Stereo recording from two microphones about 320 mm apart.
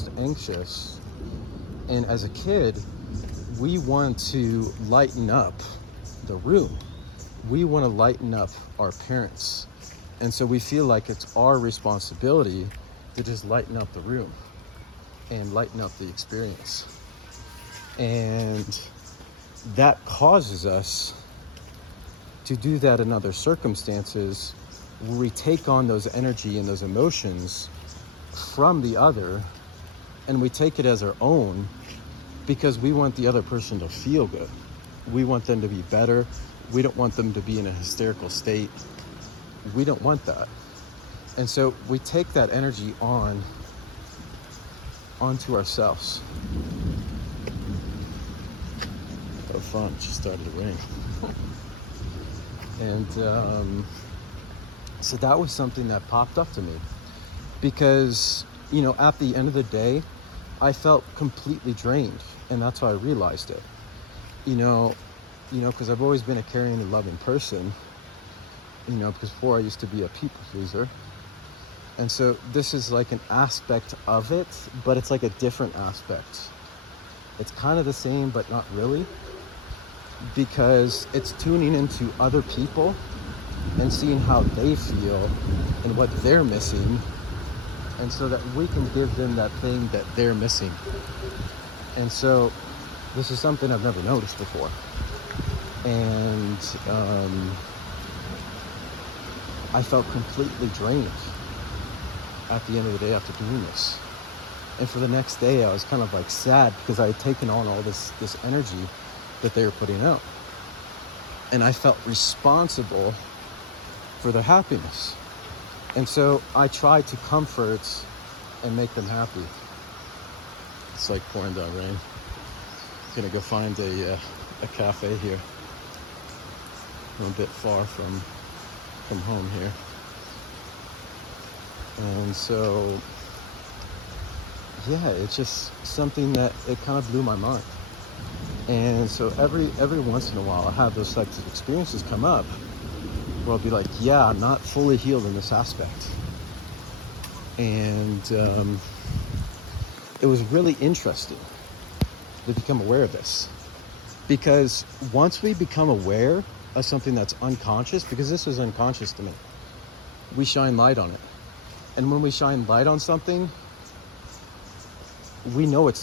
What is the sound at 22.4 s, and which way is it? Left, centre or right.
Speech, left.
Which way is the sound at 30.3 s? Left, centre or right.
Left.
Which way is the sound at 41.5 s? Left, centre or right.
Left.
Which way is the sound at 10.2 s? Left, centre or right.
Left.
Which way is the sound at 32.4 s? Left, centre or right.
Left.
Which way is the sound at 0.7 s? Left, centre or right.
Centre.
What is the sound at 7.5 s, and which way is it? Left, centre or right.
Speech, left.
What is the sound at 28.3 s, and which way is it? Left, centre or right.
Speech, centre.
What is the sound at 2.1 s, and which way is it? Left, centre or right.
Speech, left.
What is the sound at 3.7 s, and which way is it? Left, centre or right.
Speech, left.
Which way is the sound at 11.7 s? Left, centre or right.
Left.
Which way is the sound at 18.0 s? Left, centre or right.
Left.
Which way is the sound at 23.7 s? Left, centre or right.
Left.